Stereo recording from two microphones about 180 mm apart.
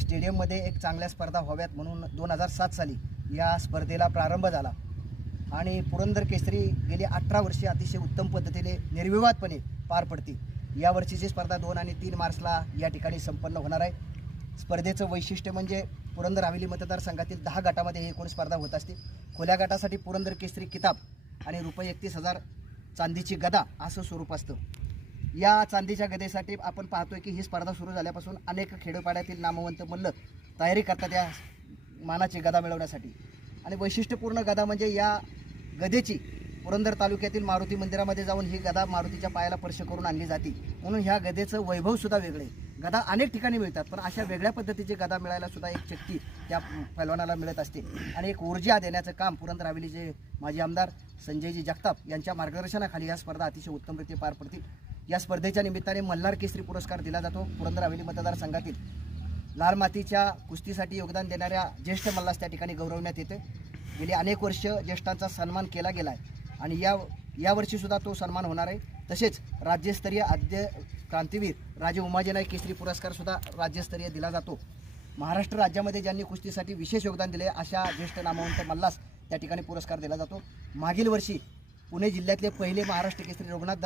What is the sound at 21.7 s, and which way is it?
A man's voice, 15° right (ahead or behind).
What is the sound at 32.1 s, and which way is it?
A man's voice, 20° right (ahead or behind).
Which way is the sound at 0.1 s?
15° right (ahead or behind).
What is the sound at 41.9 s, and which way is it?
Speech, 10° right (ahead or behind).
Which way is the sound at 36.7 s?
20° right (ahead or behind).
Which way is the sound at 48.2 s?
15° right (ahead or behind).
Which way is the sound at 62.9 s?
20° right (ahead or behind).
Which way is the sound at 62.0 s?
Centre (ahead or behind).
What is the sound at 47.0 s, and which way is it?
Speech, 15° right (ahead or behind).